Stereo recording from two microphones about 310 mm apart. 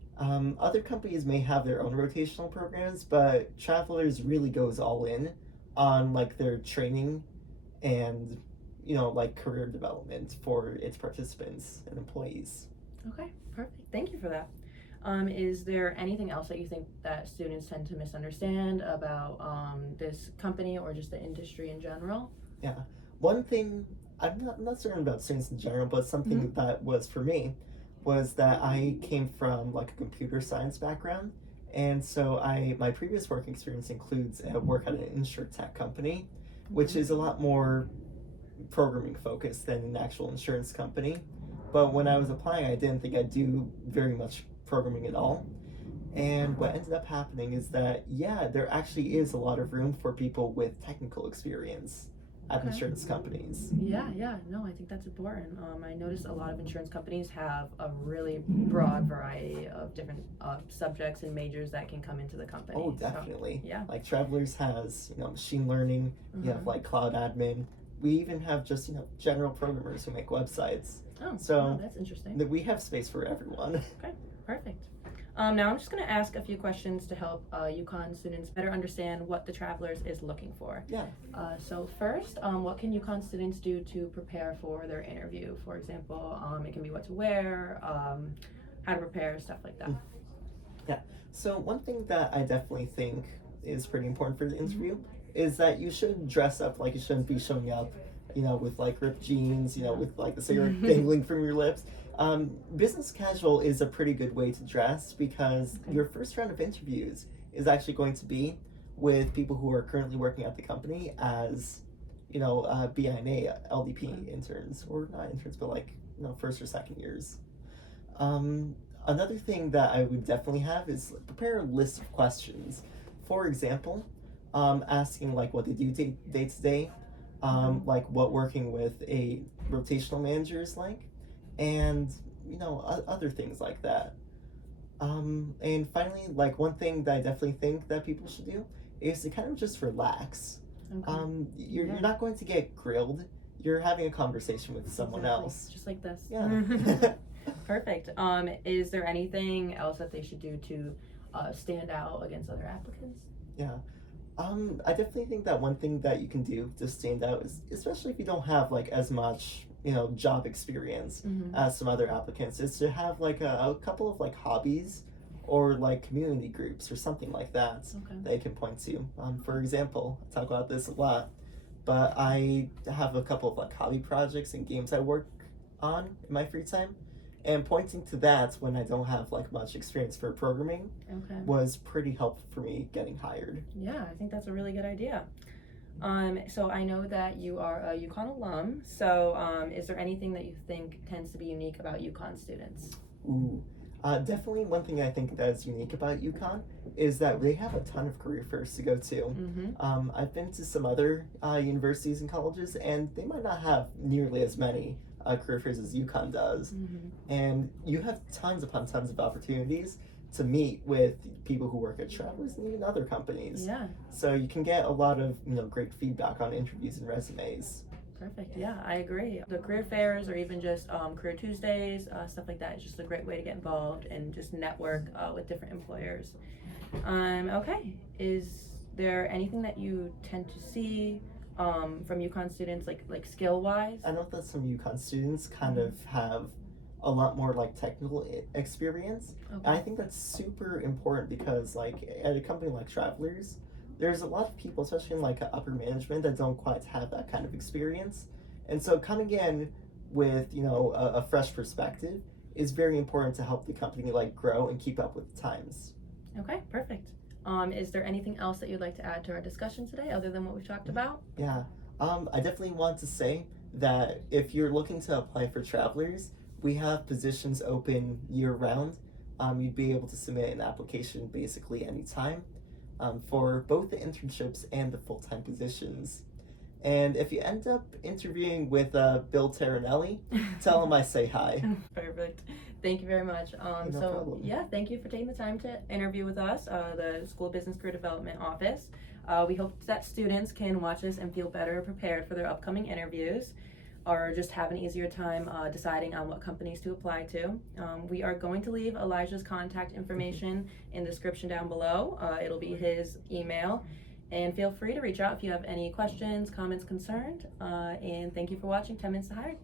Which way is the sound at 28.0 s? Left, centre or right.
Centre.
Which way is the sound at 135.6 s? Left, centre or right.
Centre.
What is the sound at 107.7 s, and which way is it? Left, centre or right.
Speech, centre.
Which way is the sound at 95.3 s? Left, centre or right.
Centre.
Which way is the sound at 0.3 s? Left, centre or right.
Centre.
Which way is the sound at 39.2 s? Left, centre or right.
Centre.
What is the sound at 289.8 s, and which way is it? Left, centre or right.
Speech, centre.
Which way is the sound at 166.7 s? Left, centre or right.
Centre.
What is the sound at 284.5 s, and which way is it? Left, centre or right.
Speech, centre.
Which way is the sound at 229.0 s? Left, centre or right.
Centre.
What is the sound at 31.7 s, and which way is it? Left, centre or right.
Speech, centre.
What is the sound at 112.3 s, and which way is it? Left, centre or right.
Speech, centre.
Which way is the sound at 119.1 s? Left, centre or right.
Centre.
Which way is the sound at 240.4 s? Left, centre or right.
Centre.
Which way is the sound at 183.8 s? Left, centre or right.
Centre.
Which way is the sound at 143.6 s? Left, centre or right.
Centre.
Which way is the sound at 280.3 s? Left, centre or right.
Centre.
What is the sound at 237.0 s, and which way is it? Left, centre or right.
Speech, centre.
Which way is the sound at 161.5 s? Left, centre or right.
Centre.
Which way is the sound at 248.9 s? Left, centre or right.
Centre.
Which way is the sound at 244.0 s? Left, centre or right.
Centre.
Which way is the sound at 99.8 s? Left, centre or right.
Centre.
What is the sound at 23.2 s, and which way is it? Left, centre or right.
Speech, centre.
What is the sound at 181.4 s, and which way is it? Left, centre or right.
Speech, centre.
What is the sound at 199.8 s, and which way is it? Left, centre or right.
Speech, centre.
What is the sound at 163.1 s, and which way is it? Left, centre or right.
Speech, centre.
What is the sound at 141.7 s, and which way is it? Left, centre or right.
Speech, centre.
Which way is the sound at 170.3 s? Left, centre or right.
Centre.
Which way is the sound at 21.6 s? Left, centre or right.
Centre.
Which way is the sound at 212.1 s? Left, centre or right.
Centre.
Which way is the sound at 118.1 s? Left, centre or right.
Centre.